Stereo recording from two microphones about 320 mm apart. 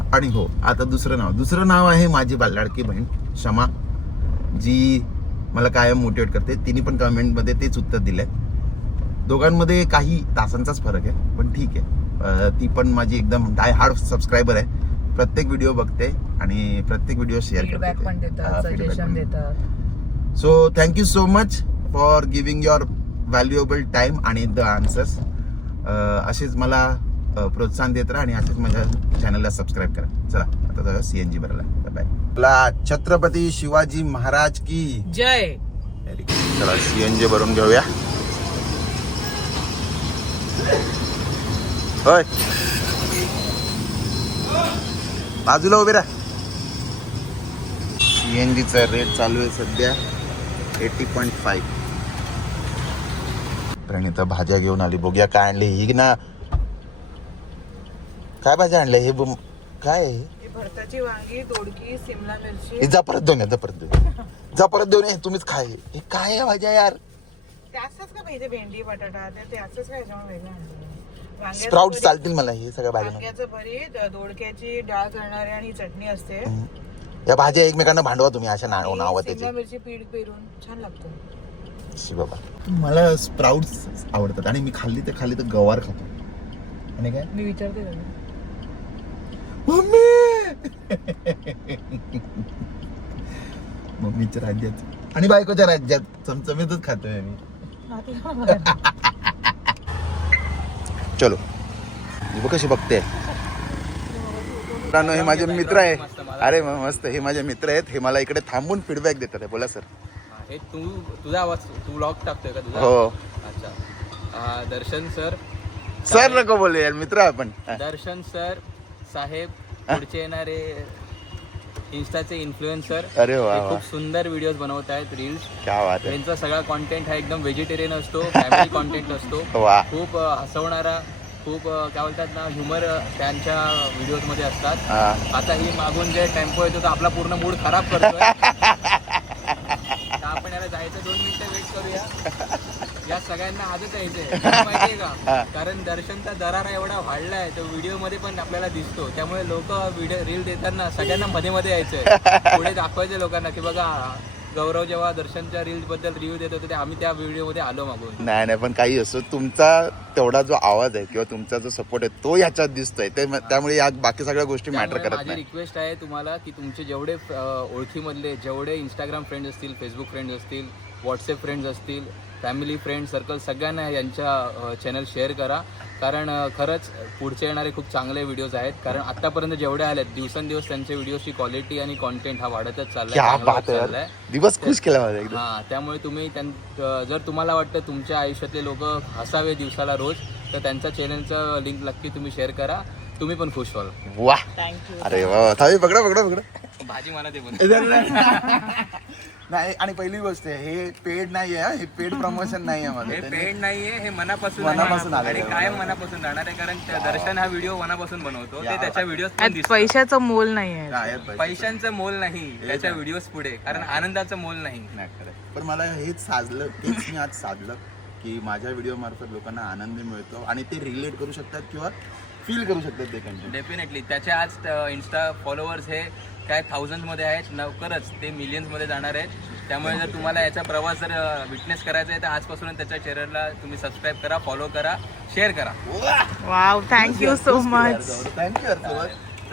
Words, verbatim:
आणि हो, आता दुसरं नाव दुसरं नाव आहे माझी लाडकी बहीण शमा, जी मला कायम मोटिवेट करते. तिने पण कमेंटमध्ये तेच उत्तर दिलंय. दोघांमध्ये काही तासांचाच फरक आहे, पण ठीक आहे. ती पण माझी एकदम डाय हार्ड सबस्क्रायबर आहे. प्रत्येक व्हिडिओ बघते आणि प्रत्येक व्हिडिओ शेअर करते. So thank you so much for giving your valuable time आणि द आन्सर्स. असेच मला प्रोत्साहन देत राहा आणि असेच माझ्या चॅनलला सबस्क्राईब करा. चला आता जाऊया सीएनजी भरायला. बाय. छत्रपती शिवाजी महाराज की जय. चला सीएनजी भरून घेऊया. होय, बाजूला उभे राहा. सीएनजीचा रेट चालू आहे सध्या एटी पॉईंट फाईव्ह. प्रणिता भाज्या घेऊन आली. बघूया काय आणले. ही ना काय भाज्या आणल्या? हे काय आहे? भरताची वांगी, दोडकी, सिमला मिरची. जा परत देऊन जा परत देऊन जा परत देऊन ये. तुम्हीच खाय. हे काय आहे भाज्या यार? त्याच का पाहिजे? भेंडी, बटाटा त्याच काय वेगळं? स्प्राउट चालतील मला. हे सगळ्या भाज्या वांग्याचं भरीत, दोडक्याची डाळ करणारे आणि चटणी असते. या भाज्या एकमेकांना भांडवा तुम्ही अशा नाव नावात. सिमला मिरची पीठ पेरून छान लागतं. शी बाबा, मला स्प्राउट्स आवडतात आणि मी खाल्ली तर खाल्ली तर गवार खातो. आणि काय मी विचारते मम्मी मम्मीच्या राज्यात आणि बायकोच्या राज्यात चमचमीतच खातोय मी. चलो कशी बघते. हे माझे मित्र आहे. अरे मस्त. हे माझे मित्र आहेत. हे मला इकडे थांबून फीडबॅक देतात. बोला सर. हे तू तुझा आवाज तू व्लॉग टाकतोय का तुझा? हो. अच्छा. दर्शन सर. सर नको बोलू यार, मित्र आपण. दर्शन सर साहेब पुढचे येणारे इन्स्टाचे इन्फ्लुएन्सर. अरे वा, खूप सुंदर व्हिडिओज बनवत आहेत, रील्स. क्या बात आहे. त्यांचा सगळा कॉन्टेंट हा एकदम व्हेजिटेरियन असतो, फॅमिली कॉन्टेंट असतो. खूप हसवणारा, खूप काय बोलतात ना ह्युमर त्यांच्या व्हिडिओज मध्ये असतात. आता ही मागून जे टेम्पो येतो तो आपला पूर्ण मूड खराब करतोय. आपण याला जायचं दोन मिनिटं वेट करूया. या सगळ्यांना आजच यायचंय माहितीये का? कारण दर्शनचा दरारा एवढा वाढलाय तो व्हिडिओ मध्ये पण आपल्याला दिसतो. त्यामुळे लोक व्हिडिओ रील देताना सगळ्यांना मध्ये मध्ये यायचंय. पुढे दाखवायचं लोकांना की बघा गौरव जेव्हा दर्शनच्या रील्स बद्दल रिव्ह्यू देत होते आम्ही त्या व्हिडिओ मध्ये आलो मागून. नाही नाही, पण काही असो, तुमचा तेवढा जो आवाज आहे किंवा तुमचा जो सपोर्ट आहे तो ह्याच्यात दिसतोय. त्यामुळे या बाकी सगळ्या गोष्टी मॅटर करत नाही. माझी रिक्वेस्ट आहे तुम्हाला की तुमचे जेवढे ओळखीमधले जेवढे इंस्टाग्राम फ्रेंड्स असतील, फेसबुक फ्रेंड्स असतील, व्हॉट्सअप फ्रेंड्स असतील, फॅमिली फ्रेंड सर्कल सगळ्यांना यांच्या चॅनल शेअर करा. कारण खरंच पुढचे येणारे खूप चांगले व्हिडिओज आहेत. कारण आतापर्यंत जेवढे आलेत दिवसेंदिवस त्यांच्या व्हिडिओची क्वालिटी आणि कॉन्टेंट हा वाढतच चाललाय. दिवस खुश केला. हा, त्यामुळे तुम्ही जर तुम्हाला वाटतं तुमच्या आयुष्यातले लोक हसावे दिवसाला रोज तर त्यांच्या चॅनलचं लिंक नक्की तुम्ही शेअर करा. तुम्ही पण खुश व्हाल. वा, अरे वा. पकडा पकडा पकडा. भाजी मला ते पण नाही. आणि पहिली गोष्ट आहे हे पेड नाहीये. हे पेड प्रमोशन नाहीये. माझं पेड नाहीये. हे मनापासून मनापासून आणि कायम मनापासून राहणार आहे. कारण दर्शन हा व्हिडिओ मनापासून बनवतो. ते त्याच्या व्हिडिओ पैशाचं मोल नाही, पैशांचं मोल नाही त्याच्या व्हिडिओज पुढे. कारण आनंदाचं मोल नाही. पण मला हेच साधलं, हेच मी आज साधलं की माझ्या व्हिडिओ मार्फत लोकांना आनंद मिळतो आणि ते रिलेट करू शकतात किंवा फील करू शकतात ते कंटेंट. डेफिनेटली. त्याचे आज इन्स्टा फॉलोअर्स हे काय थाउजंड मध्ये आहेत, लवकरच ते मिलियन्स मध्ये जाणार आहेत. त्यामुळे जर तुम्हाला याचा प्रवास जर विटनेस करायचा आहे तर आजपासून त्याच्या चॅनलला तुम्ही सबस्क्राईब करा, फॉलो करा, शेअर करा. Wow, thank you so much. Thank you so much.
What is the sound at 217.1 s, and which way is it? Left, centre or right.
Speech, centre.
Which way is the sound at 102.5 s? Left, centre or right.
Centre.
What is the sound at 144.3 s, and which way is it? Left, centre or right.
Speech, centre.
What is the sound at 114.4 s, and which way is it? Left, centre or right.
Speech, centre.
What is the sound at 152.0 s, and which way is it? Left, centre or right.
Speech, centre.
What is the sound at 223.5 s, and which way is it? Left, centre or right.
Speech, centre.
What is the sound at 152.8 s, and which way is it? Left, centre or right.
Speech, centre.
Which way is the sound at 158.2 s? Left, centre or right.
Centre.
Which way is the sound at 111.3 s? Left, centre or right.
Centre.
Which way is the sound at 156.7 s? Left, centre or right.
Centre.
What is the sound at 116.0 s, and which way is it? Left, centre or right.
Speech, centre.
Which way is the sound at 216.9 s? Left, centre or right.
Centre.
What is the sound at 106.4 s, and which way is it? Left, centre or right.
Speech, centre.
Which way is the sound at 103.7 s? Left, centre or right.
Centre.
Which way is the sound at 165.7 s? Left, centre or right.
Centre.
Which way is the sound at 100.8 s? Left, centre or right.
Centre.